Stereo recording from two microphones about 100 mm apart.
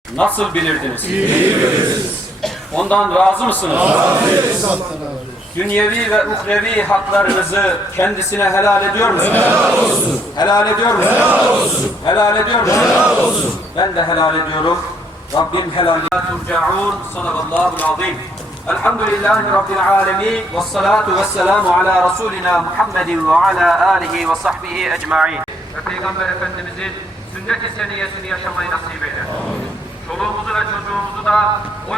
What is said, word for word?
Nasıl bilirdiniz? İyi biliriz. Ondan razı mısınız? Razıyız. Dünyevi ve uhrevi haklarınızı kendisine helal ediyor musunuz? Helal olsun. Helal ediyor musunuz? Helal olsun. Helal ediyor musunuz? Helal olsun. Ben de helal ediyorum. Rabbim helalliğine turcaun. Sadakallahul azim. Elhamdülillahi Rabbil alemin. Vessalatu vesselamu ala Resulina Muhammedin ve ala alihi ve sahbihi ecma'in. Ve Peygamber Efendimizin sünnet-i seniyesini yaşamayı nasip eyle. Çoluğumuzu ve çocuğumuzu da o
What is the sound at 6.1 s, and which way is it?
A man's voice, 10° left (ahead or behind).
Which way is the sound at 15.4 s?
55° left (ahead or behind).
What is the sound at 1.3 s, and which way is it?
Chant, 20° right (ahead or behind).